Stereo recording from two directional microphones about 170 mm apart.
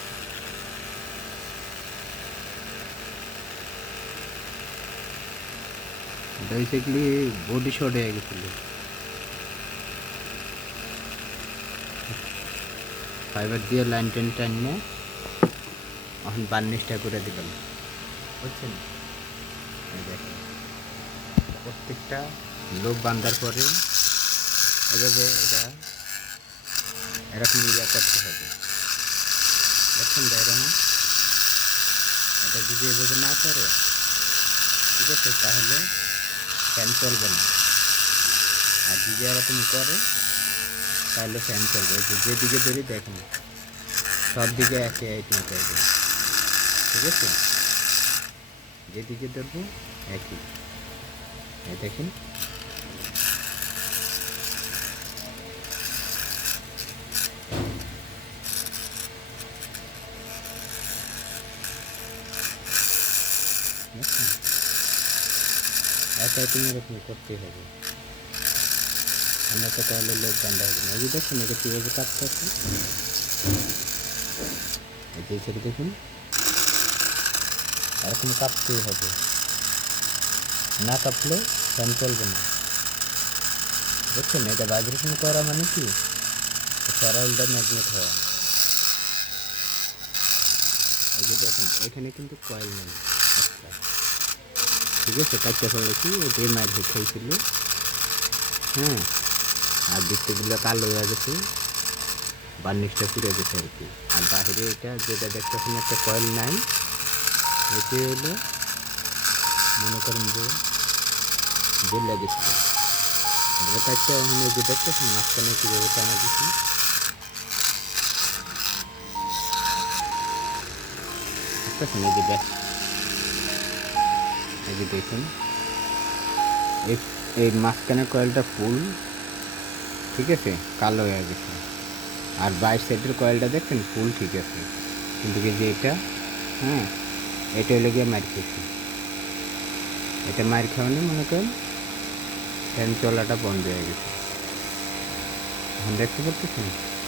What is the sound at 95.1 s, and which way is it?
Speech, 10° right (ahead or behind).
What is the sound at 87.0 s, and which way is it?
Speech, 35° right (ahead or behind).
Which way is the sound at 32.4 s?
Centre (ahead or behind).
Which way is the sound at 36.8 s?
20° left (ahead or behind).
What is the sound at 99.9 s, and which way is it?
Speech, 25° right (ahead or behind).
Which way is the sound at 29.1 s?
Centre (ahead or behind).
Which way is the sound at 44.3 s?
20° right (ahead or behind).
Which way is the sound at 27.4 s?
Centre (ahead or behind).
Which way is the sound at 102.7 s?
15° right (ahead or behind).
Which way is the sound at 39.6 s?
20° left (ahead or behind).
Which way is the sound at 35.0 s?
Centre (ahead or behind).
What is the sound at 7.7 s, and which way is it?
Speech, centre (ahead or behind).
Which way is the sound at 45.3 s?
20° right (ahead or behind).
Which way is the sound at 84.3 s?
30° right (ahead or behind).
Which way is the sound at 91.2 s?
25° right (ahead or behind).